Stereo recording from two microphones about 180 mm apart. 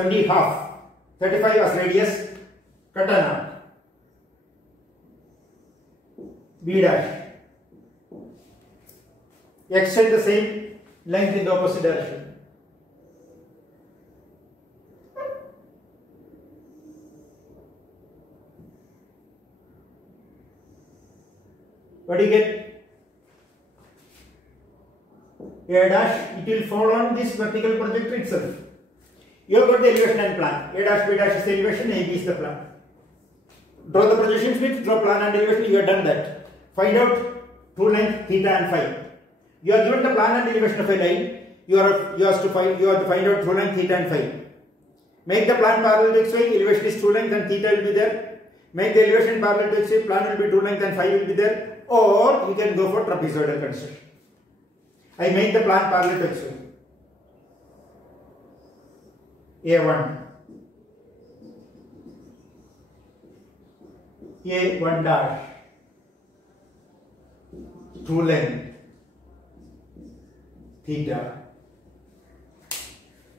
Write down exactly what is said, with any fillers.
twenty half, thirty-five as radius, cut an arc. B dash. Extend the same length in the opposite direction. What do you get? A dash, it will fall on this vertical projector itself. You have got the elevation and plan. A dash, B dash is the elevation, A B is the plan. Draw the projection split, draw plan and elevation, you have done that. Find out true length, theta and phi. You are given the plan and elevation of a line. You are you have to find you have to find out true length, theta and phi. Make the plan parallel to xy, elevation is true length and theta will be there. Make the elevation parallel to xy, plan will be true length and phi will be there. Or you can go for trapezoidal construction. I make the plan parallel to xy. A one. A one dash. True length. Theta.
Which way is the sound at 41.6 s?
25° left (ahead or behind).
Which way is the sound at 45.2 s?
20° left (ahead or behind).